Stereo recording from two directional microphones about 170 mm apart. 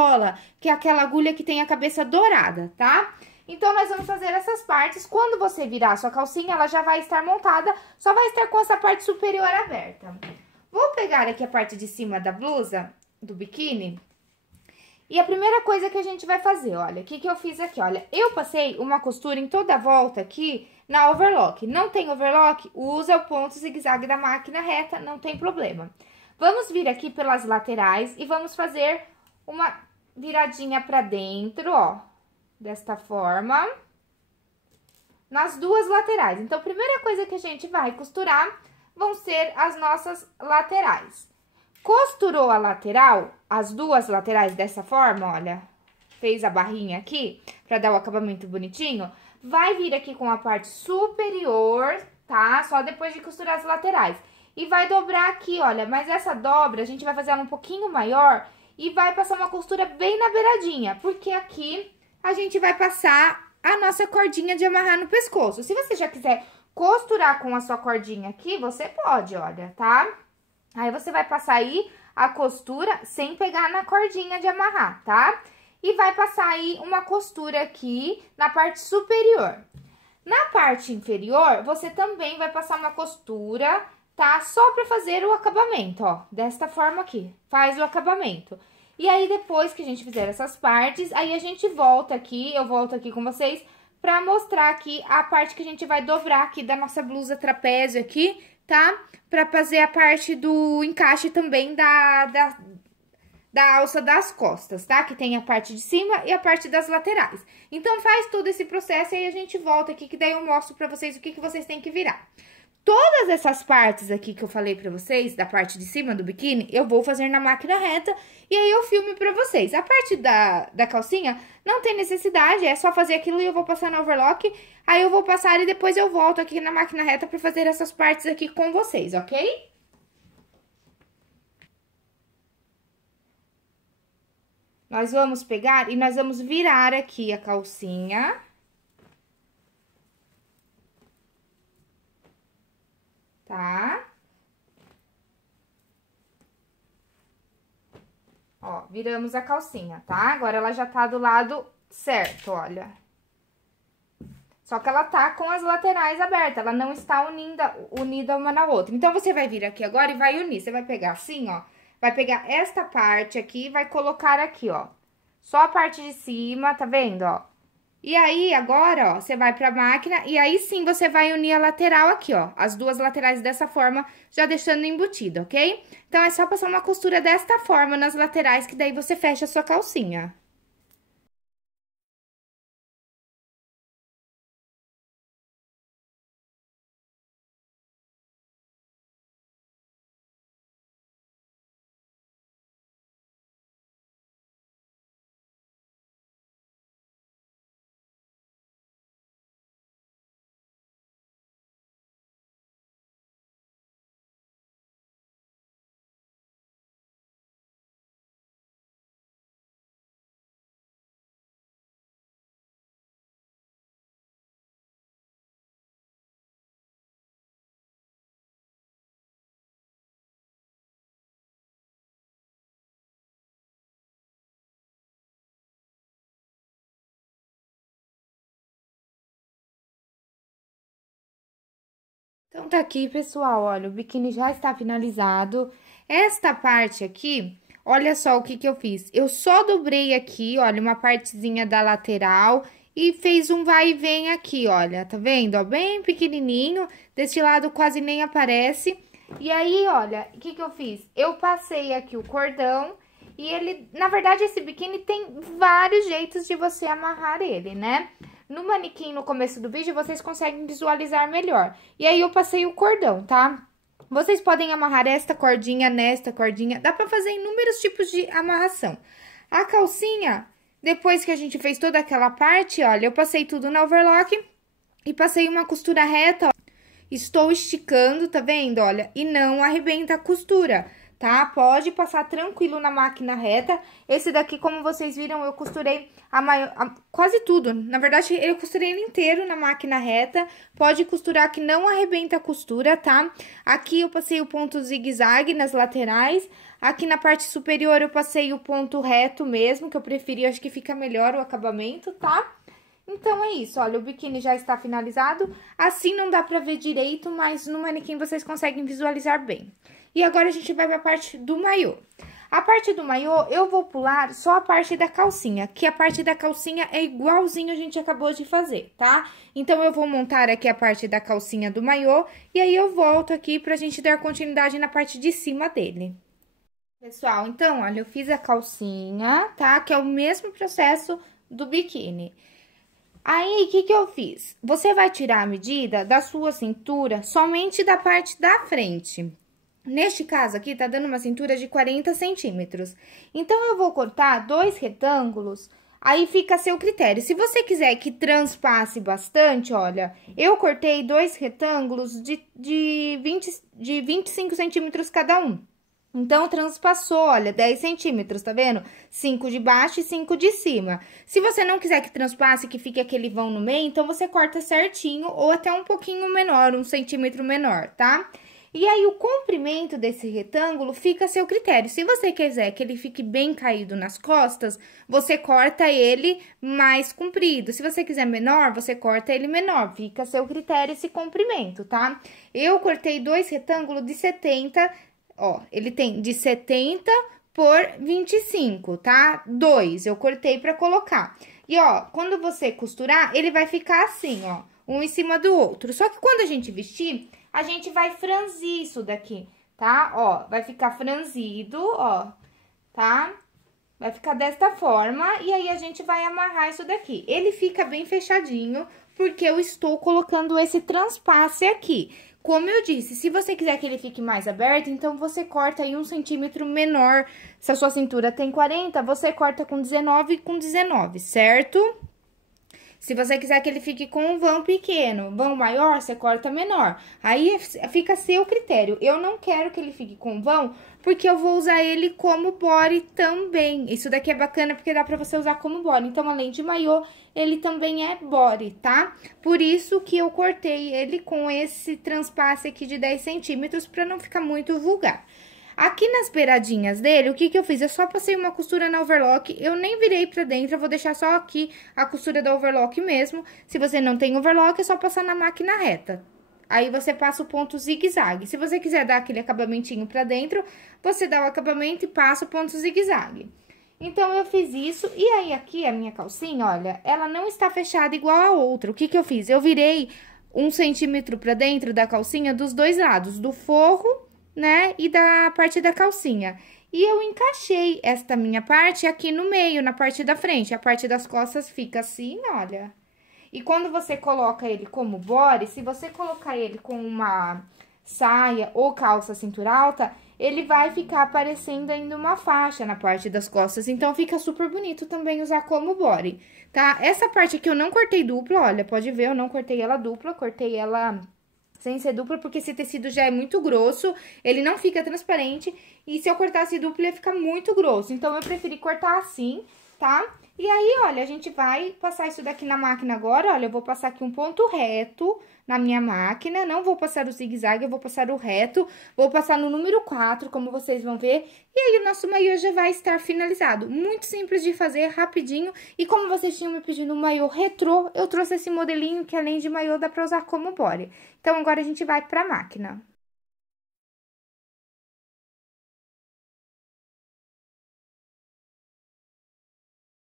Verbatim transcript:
que é aquela agulha que tem a cabeça dourada, tá? Então, nós vamos fazer essas partes. Quando você virar a sua calcinha, ela já vai estar montada, só vai estar com essa parte superior aberta. Vou pegar aqui a parte de cima da blusa, do biquíni. E a primeira coisa que a gente vai fazer, olha, o que que eu fiz aqui, olha, eu passei uma costura em toda a volta aqui na overlock. Não tem overlock? Usa o ponto zigue-zague da máquina reta, não tem problema. Vamos vir aqui pelas laterais e vamos fazer uma viradinha pra dentro, ó, desta forma, nas duas laterais. Então, a primeira coisa que a gente vai costurar vão ser as nossas laterais. Costurou a lateral, as duas laterais dessa forma, olha, fez a barrinha aqui, pra dar o acabamento bonitinho, vai vir aqui com a parte superior, tá? Só depois de costurar as laterais. E vai dobrar aqui, olha, mas essa dobra, a gente vai fazer ela um pouquinho maior e vai passar uma costura bem na beiradinha, porque aqui a gente vai passar a nossa cordinha de amarrar no pescoço. Se você já quiser costurar com a sua cordinha aqui, você pode, olha, tá? Aí, você vai passar aí a costura sem pegar na cordinha de amarrar, tá? E vai passar aí uma costura aqui na parte superior. Na parte inferior, você também vai passar uma costura, tá? Só pra fazer o acabamento, ó, desta forma aqui. Faz o acabamento. E aí, depois que a gente fizer essas partes, aí a gente volta aqui, eu volto aqui com vocês, pra mostrar aqui a parte que a gente vai dobrar aqui da nossa blusa trapézio aqui, tá? Pra fazer a parte do encaixe também da, da, da alça das costas, tá? Que tem a parte de cima e a parte das laterais. Então, faz todo esse processo e aí a gente volta aqui, que daí eu mostro pra vocês o que, que vocês têm que virar. Todas essas partes aqui que eu falei pra vocês, da parte de cima do biquíni, eu vou fazer na máquina reta e aí eu filme pra vocês. A parte da, da calcinha não tem necessidade, é só fazer aquilo e eu vou passar na overlock. Aí eu vou passar e depois eu volto aqui na máquina reta pra fazer essas partes aqui com vocês, ok? Nós vamos pegar e nós vamos virar aqui a calcinha. Tá? Ó, viramos a calcinha, tá? Agora, ela já tá do lado certo, olha. Só que ela tá com as laterais abertas, ela não está unida, unida uma na outra. Então, você vai vir aqui agora e vai unir. Você vai pegar assim, ó, vai pegar esta parte aqui e vai colocar aqui, ó. Só a parte de cima, tá vendo, ó? E aí, agora, ó, você vai pra máquina e aí sim você vai unir a lateral aqui, ó. As duas laterais dessa forma, já deixando embutido, ok? Então, é só passar uma costura desta forma nas laterais, que daí você fecha a sua calcinha. Então, tá aqui, pessoal, olha, o biquíni já está finalizado. Esta parte aqui, olha só o que que eu fiz. Eu só dobrei aqui, olha, uma partezinha da lateral e fez um vai e vem aqui, olha, tá vendo? Ó, bem pequenininho, deste lado quase nem aparece. E aí, olha, o que que eu fiz? Eu passei aqui o cordão e ele, na verdade, esse biquíni tem vários jeitos de você amarrar ele, né? No manequim, no começo do vídeo, vocês conseguem visualizar melhor. E aí, eu passei o cordão, tá? Vocês podem amarrar esta cordinha nesta cordinha. Dá pra fazer inúmeros tipos de amarração. A calcinha, depois que a gente fez toda aquela parte, olha, eu passei tudo na overlock e passei uma costura reta, ó. Estou esticando, tá vendo? Olha, e não arrebenta a costura, tá? Pode passar tranquilo na máquina reta. Esse daqui, como vocês viram, eu costurei a maior, a, quase tudo. Na verdade, eu costurei ele inteiro na máquina reta. Pode costurar que não arrebenta a costura, tá? Aqui eu passei o ponto zigue-zague nas laterais. Aqui na parte superior eu passei o ponto reto mesmo, que eu preferi, acho que fica melhor o acabamento, tá? Então, é isso, olha, o biquíni já está finalizado. Assim não dá pra ver direito, mas no manequim vocês conseguem visualizar bem. E agora a gente vai pra parte do maiô. A parte do maiô, eu vou pular só a parte da calcinha, que a parte da calcinha é igualzinho a gente acabou de fazer, tá? Então, eu vou montar aqui a parte da calcinha do maiô, e aí eu volto aqui pra gente dar continuidade na parte de cima dele. Pessoal, então, olha, eu fiz a calcinha, tá? Que é o mesmo processo do biquíni. Aí, o que que eu fiz? Você vai tirar a medida da sua cintura somente da parte da frente. Neste caso aqui, tá dando uma cintura de quarenta centímetros. Então, eu vou cortar dois retângulos, aí fica a seu critério. Se você quiser que transpasse bastante, olha, eu cortei dois retângulos de, de, vinte, de vinte e cinco centímetros cada um. Então, transpassou, olha, dez centímetros, tá vendo? cinco de baixo e cinco de cima. Se você não quiser que transpasse, que fique aquele vão no meio, então você corta certinho ou até um pouquinho menor, um centímetro menor, tá? E aí, o comprimento desse retângulo fica a seu critério. Se você quiser que ele fique bem caído nas costas, você corta ele mais comprido. Se você quiser menor, você corta ele menor. Fica a seu critério esse comprimento, tá? Eu cortei dois retângulos de setenta, ó, ele tem de setenta por vinte e cinco, tá? Dois, eu cortei pra colocar. E, ó, quando você costurar, ele vai ficar assim, ó, um em cima do outro. Só que quando a gente vestir, a gente vai franzir isso daqui, tá? Ó, vai ficar franzido, ó, tá? Vai ficar desta forma, e aí a gente vai amarrar isso daqui. Ele fica bem fechadinho, porque eu estou colocando esse transpasse aqui. Como eu disse, se você quiser que ele fique mais aberto, então você corta aí um centímetro menor. Se a sua cintura tem quarenta, você corta com dezenove com dezenove, certo? Se você quiser que ele fique com um vão pequeno, vão maior, você corta menor. Aí fica a seu critério. Eu não quero que ele fique com vão, porque eu vou usar ele como body também. Isso daqui é bacana porque dá pra você usar como body. Então, além de maiô, ele também é body, tá? Por isso que eu cortei ele com esse transpasse aqui de dez centímetros, pra não ficar muito vulgar. Aqui nas beiradinhas dele, o que que eu fiz? Eu só passei uma costura na overlock, eu nem virei pra dentro, eu vou deixar só aqui a costura da overlock mesmo. Se você não tem overlock, é só passar na máquina reta. Aí, você passa o ponto zigue-zague. Se você quiser dar aquele acabamentinho pra dentro, você dá o acabamento e passa o ponto zigue-zague. Então, eu fiz isso, e aí aqui a minha calcinha, olha, ela não está fechada igual a outra. O que que eu fiz? Eu virei um centímetro pra dentro da calcinha dos dois lados, do forro, né, e da parte da calcinha. E eu encaixei esta minha parte aqui no meio, na parte da frente. A parte das costas fica assim, olha. E quando você coloca ele como body, se você colocar ele com uma saia ou calça cintura alta, ele vai ficar aparecendo ainda uma faixa na parte das costas. Então, fica super bonito também usar como body, tá? Essa parte aqui eu não cortei dupla, olha, pode ver, eu não cortei ela dupla, cortei ela sem ser dupla, porque esse tecido já é muito grosso, ele não fica transparente, e se eu cortasse dupla, ia ficar muito grosso. Então, eu preferi cortar assim, tá? E aí, olha, a gente vai passar isso daqui na máquina agora, olha, eu vou passar aqui um ponto reto na minha máquina, não vou passar o zigue-zague, eu vou passar o reto, vou passar no número quatro, como vocês vão ver, e aí o nosso maiô já vai estar finalizado. Muito simples de fazer, rapidinho, e como vocês tinham me pedido um maiô retrô, eu trouxe esse modelinho que além de maiô dá pra usar como body. Então, agora a gente vai pra máquina.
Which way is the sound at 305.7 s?
50° right (ahead or behind).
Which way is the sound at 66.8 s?
15° right (ahead or behind).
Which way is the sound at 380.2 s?
20° right (ahead or behind).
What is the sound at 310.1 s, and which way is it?
A woman's voice, 40° right (ahead or behind).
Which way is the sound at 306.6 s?
25° right (ahead or behind).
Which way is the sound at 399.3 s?
25° right (ahead or behind).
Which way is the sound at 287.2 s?
35° right (ahead or behind).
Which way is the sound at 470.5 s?
50° right (ahead or behind).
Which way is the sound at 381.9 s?
35° right (ahead or behind).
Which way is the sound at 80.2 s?
40° right (ahead or behind).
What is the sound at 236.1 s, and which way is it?
A woman's voice, 50° right (ahead or behind).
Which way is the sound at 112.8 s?
45° right (ahead or behind).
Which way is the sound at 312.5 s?
35° right (ahead or behind).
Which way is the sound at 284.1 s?
15° right (ahead or behind).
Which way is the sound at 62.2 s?
55° right (ahead or behind).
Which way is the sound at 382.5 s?
55° right (ahead or behind).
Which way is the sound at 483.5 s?
40° right (ahead or behind).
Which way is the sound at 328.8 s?
25° right (ahead or behind).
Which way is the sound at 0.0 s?
45° right (ahead or behind).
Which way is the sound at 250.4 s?
Centre (ahead or behind).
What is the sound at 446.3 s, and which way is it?
A woman's voice, 60° right (ahead or behind).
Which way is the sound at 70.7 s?
15° right (ahead or behind).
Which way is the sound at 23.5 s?
40° right (ahead or behind).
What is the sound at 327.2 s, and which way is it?
A woman's voice, 40° right (ahead or behind).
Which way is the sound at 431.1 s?
55° right (ahead or behind).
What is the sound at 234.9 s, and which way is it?
Speech, 35° right (ahead or behind).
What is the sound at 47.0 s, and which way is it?
A woman's voice, 40° right (ahead or behind).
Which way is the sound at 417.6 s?
35° right (ahead or behind).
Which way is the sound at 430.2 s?
40° right (ahead or behind).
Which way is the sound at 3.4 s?
30° right (ahead or behind).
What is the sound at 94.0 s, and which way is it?
Speech, 35° right (ahead or behind).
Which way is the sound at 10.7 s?
50° right (ahead or behind).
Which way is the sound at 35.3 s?
30° right (ahead or behind).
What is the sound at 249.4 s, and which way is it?
A child's voice, 30° right (ahead or behind).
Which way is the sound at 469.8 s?
55° right (ahead or behind).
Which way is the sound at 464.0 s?
40° right (ahead or behind).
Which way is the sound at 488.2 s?
35° right (ahead or behind).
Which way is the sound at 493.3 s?
55° right (ahead or behind).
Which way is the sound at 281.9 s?
40° right (ahead or behind).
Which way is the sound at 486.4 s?
Centre (ahead or behind).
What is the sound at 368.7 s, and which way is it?
A woman's voice, 30° right (ahead or behind).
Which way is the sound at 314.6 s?
40° right (ahead or behind).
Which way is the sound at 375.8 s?
60° right (ahead or behind).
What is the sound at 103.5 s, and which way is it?
Speech, 60° right (ahead or behind).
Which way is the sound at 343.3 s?
35° right (ahead or behind).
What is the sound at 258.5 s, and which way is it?
A woman's voice, centre (ahead or behind).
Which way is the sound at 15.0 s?
35° right (ahead or behind).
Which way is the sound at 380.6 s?
5° right (ahead or behind).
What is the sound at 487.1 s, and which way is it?
Speech, 25° right (ahead or behind).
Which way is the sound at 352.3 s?
40° right (ahead or behind).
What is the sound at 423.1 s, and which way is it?
Speech, 60° right (ahead or behind).